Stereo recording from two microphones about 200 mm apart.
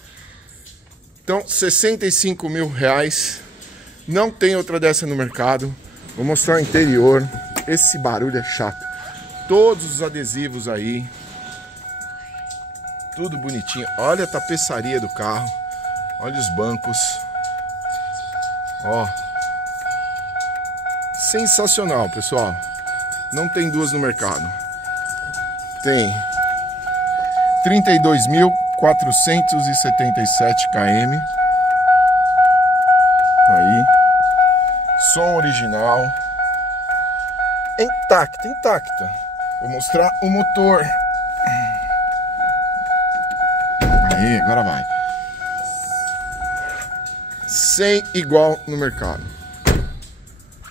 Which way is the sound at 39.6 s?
45° left (ahead or behind).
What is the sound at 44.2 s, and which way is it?
Speech, 45° left (ahead or behind).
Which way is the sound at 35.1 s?
10° left (ahead or behind).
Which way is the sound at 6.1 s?
10° left (ahead or behind).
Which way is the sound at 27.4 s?
10° left (ahead or behind).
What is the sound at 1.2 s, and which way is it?
Speech, 5° right (ahead or behind).